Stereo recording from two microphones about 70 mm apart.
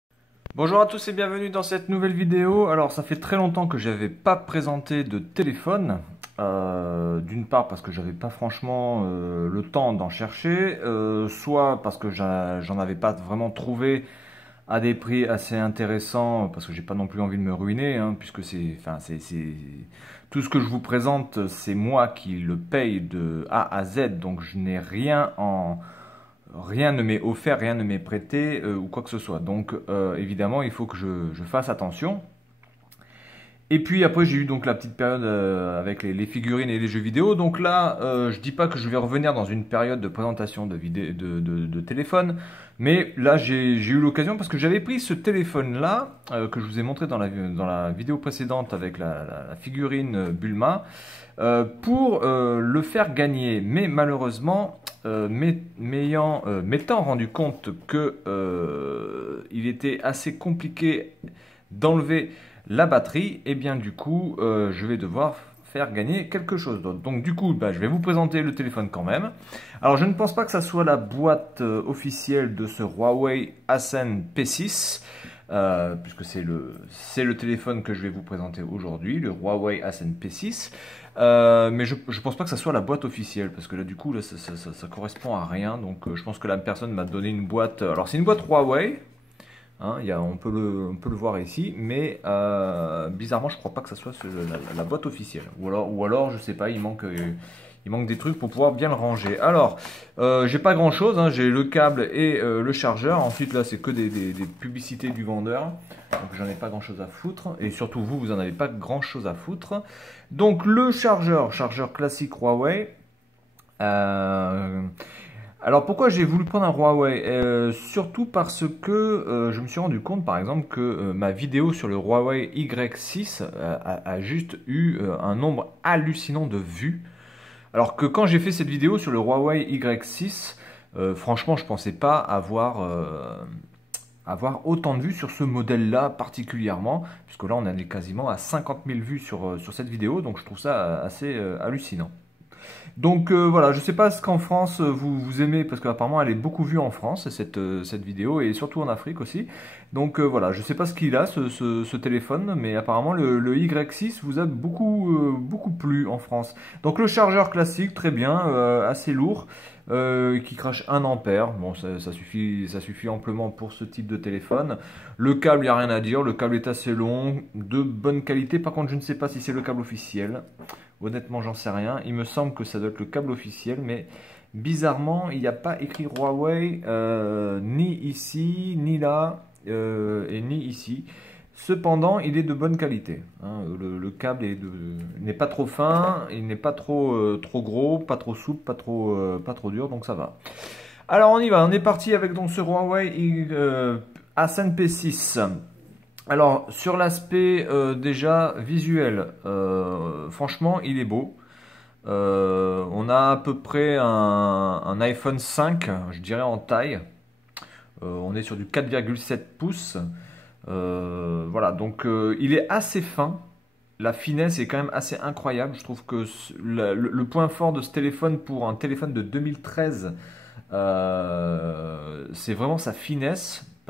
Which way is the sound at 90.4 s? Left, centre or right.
Right.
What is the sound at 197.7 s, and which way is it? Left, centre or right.
Speech, centre.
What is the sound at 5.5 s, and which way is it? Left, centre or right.
Speech, right.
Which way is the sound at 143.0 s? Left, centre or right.
Right.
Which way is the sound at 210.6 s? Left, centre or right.
Centre.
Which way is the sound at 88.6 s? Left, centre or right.
Centre.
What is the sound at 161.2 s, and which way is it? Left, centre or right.
Speech, centre.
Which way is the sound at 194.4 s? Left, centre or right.
Right.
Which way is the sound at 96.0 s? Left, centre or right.
Right.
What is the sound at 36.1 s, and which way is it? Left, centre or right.
Speech, centre.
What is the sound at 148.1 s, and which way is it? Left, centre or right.
Speech, centre.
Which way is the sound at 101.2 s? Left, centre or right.
Centre.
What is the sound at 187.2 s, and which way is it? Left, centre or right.
Speech, left.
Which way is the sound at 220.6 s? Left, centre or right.
Left.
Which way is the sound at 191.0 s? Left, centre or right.
Centre.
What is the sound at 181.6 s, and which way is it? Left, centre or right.
Speech, right.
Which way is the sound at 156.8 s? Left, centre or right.
Right.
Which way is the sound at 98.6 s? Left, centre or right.
Left.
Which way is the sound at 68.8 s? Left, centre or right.
Centre.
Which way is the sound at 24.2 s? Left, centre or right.
Right.